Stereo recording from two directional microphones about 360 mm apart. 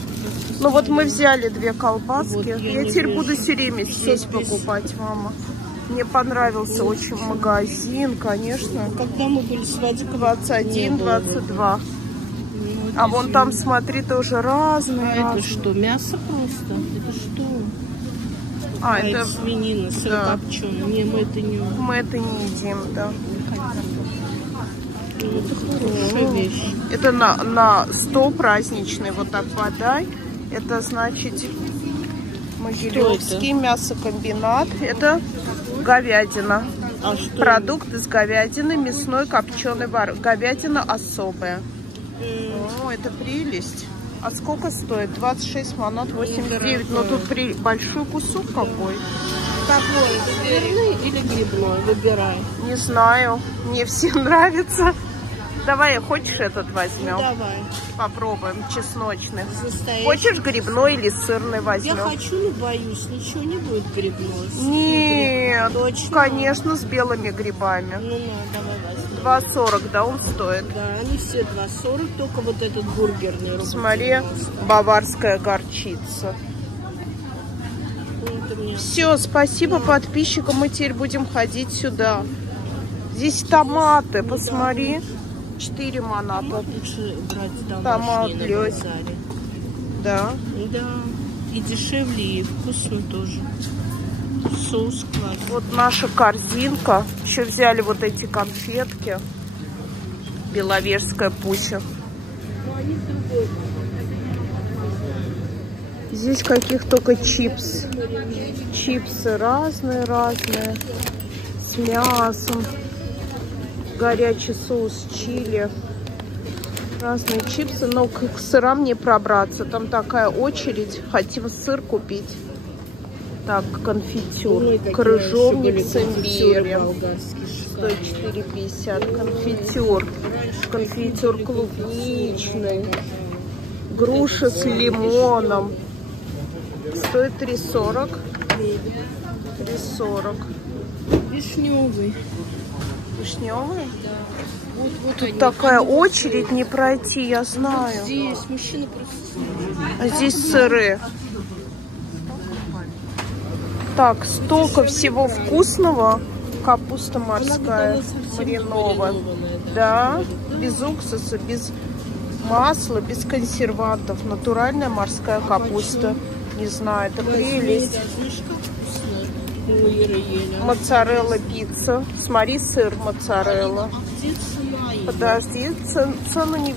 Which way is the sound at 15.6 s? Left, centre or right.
Right.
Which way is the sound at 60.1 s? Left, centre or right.
Centre.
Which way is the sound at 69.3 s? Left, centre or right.
Centre.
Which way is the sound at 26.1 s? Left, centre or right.
Right.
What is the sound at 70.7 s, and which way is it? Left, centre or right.
Speech, right.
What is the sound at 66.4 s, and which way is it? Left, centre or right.
Speech, centre.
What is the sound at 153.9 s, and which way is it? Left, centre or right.
Speech, centre.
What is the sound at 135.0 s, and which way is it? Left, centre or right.
Speech, centre.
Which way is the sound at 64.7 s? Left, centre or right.
Centre.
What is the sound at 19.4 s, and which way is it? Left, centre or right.
A woman's voice, centre.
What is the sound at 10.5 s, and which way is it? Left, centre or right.
Speech, centre.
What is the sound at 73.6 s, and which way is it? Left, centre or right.
Speech, centre.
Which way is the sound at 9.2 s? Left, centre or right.
Centre.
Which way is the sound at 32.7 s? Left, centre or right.
Centre.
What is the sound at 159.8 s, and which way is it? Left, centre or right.
Speech, centre.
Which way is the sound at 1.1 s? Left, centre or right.
Centre.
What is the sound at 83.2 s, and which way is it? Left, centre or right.
Speech, centre.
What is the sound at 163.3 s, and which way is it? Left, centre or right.
Speech, centre.